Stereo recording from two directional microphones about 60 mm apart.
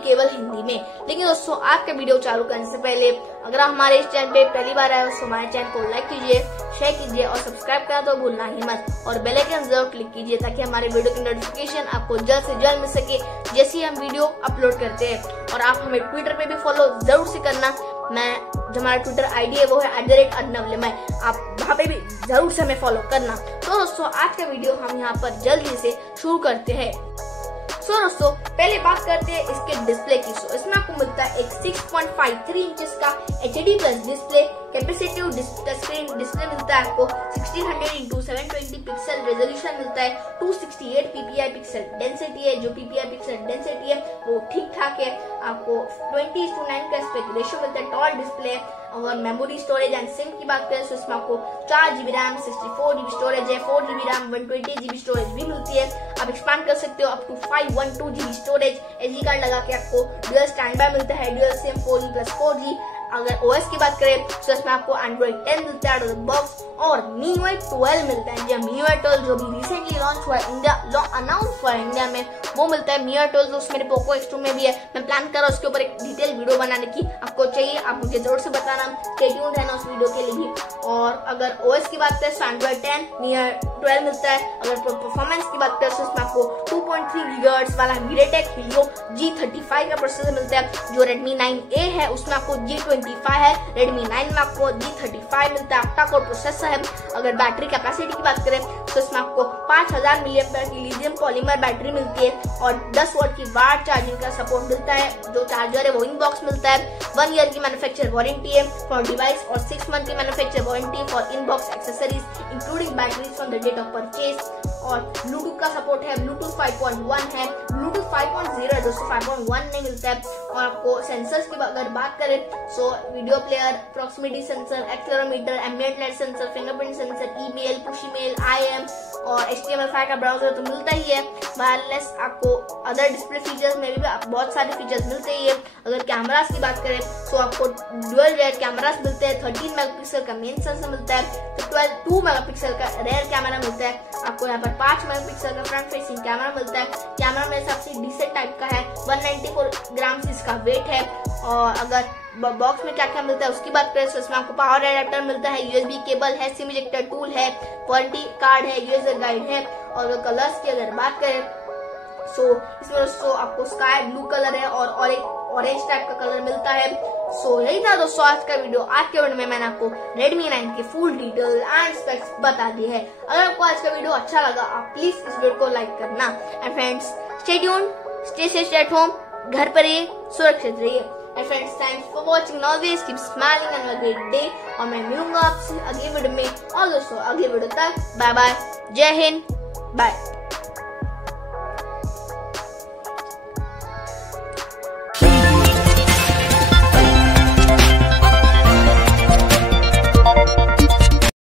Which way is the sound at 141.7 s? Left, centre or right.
Left.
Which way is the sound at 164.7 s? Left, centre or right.
Left.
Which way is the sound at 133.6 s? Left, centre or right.
Left.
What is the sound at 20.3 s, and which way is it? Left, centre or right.
Music, centre.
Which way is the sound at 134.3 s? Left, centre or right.
Left.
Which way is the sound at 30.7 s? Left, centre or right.
Left.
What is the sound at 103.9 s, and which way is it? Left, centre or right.
Speech, centre.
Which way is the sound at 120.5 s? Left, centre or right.
Left.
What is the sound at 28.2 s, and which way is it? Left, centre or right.
Music, centre.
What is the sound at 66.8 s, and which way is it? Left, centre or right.
A woman's voice, left.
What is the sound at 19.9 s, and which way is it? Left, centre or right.
A woman's voice, left.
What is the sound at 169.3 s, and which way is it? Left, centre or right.
A woman's voice, centre.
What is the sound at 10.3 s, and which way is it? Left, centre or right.
Speech, left.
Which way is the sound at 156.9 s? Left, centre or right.
Centre.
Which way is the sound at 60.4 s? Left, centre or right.
Left.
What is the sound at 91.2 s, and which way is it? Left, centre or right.
A woman's voice, centre.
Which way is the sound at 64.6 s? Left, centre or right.
Left.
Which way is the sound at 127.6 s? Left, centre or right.
Left.